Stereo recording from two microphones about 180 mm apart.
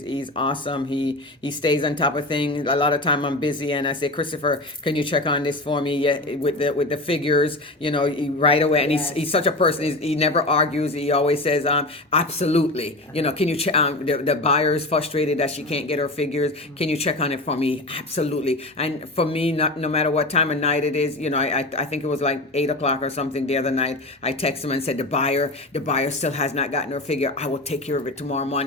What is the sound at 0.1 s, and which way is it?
Speech, 30° left (ahead or behind).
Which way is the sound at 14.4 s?
35° left (ahead or behind).